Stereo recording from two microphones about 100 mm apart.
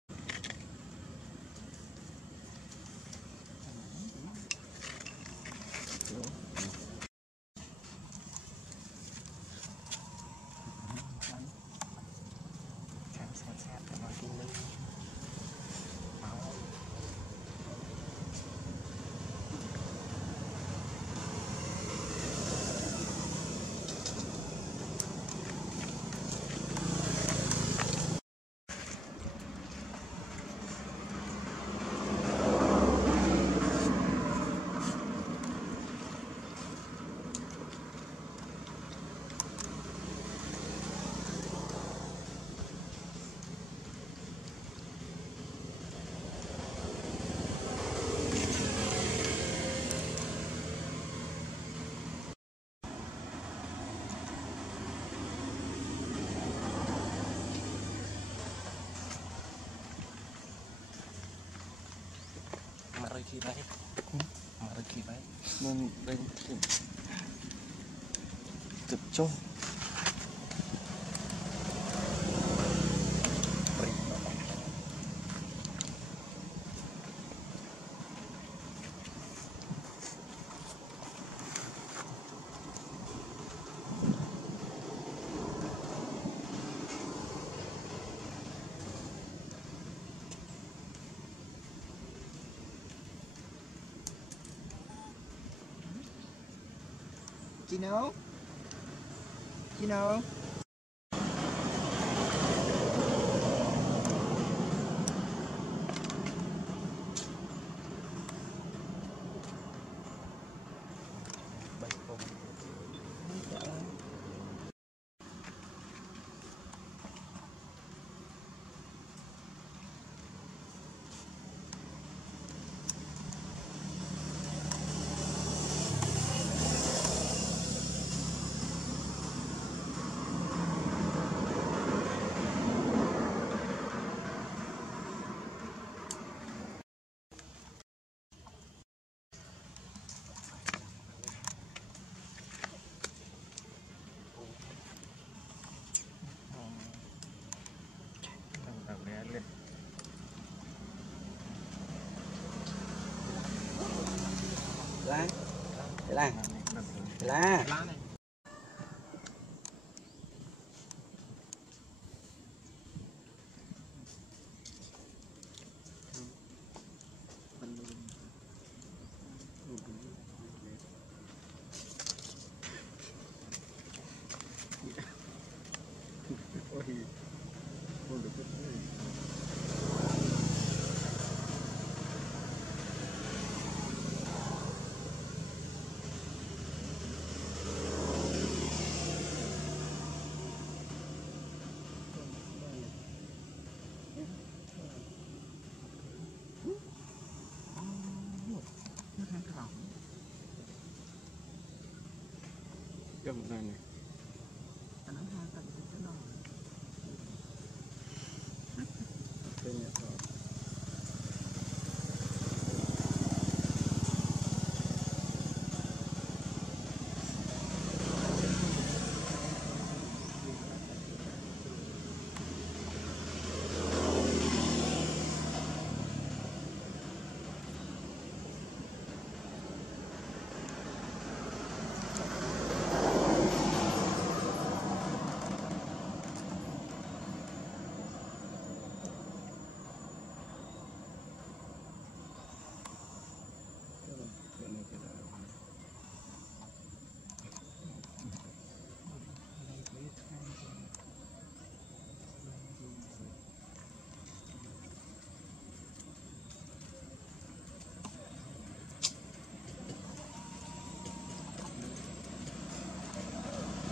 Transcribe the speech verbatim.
Khi đấy, mà được khi đấy, nên đây tập trung. Chino? Chino? Lá, lá, lá, lá này. Cầm này này. Anh nói hai tầng cái đó. Đây nhỉ.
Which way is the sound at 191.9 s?
5° left (ahead or behind).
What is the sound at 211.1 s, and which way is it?
Vehicle, 5° right (ahead or behind).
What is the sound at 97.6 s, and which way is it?
Speech, centre (ahead or behind).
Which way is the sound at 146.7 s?
10° right (ahead or behind).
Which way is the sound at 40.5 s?
10° right (ahead or behind).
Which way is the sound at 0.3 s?
5° left (ahead or behind).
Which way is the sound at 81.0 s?
10° right (ahead or behind).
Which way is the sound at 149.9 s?
5° right (ahead or behind).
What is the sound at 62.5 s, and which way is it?
Run, 5° right (ahead or behind).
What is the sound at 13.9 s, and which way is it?
Vehicle, 5° right (ahead or behind).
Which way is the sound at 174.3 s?
10° right (ahead or behind).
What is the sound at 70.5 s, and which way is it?
Vehicle, centre (ahead or behind).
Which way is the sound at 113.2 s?
5° right (ahead or behind).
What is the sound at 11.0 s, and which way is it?
Vehicle, 15° right (ahead or behind).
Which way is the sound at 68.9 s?
5° right (ahead or behind).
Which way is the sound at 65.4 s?
10° right (ahead or behind).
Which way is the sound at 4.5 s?
Centre (ahead or behind).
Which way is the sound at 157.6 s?
Centre (ahead or behind).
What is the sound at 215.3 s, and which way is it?
Music, 5° left (ahead or behind).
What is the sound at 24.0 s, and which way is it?
Vehicle, 5° right (ahead or behind).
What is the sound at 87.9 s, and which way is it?
Vehicle, centre (ahead or behind).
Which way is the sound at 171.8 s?
Centre (ahead or behind).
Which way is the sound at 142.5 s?
5° left (ahead or behind).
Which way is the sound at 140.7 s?
5° left (ahead or behind).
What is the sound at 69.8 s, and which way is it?
Vehicle, 10° right (ahead or behind).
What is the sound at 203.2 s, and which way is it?
Speech, 5° right (ahead or behind).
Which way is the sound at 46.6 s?
Centre (ahead or behind).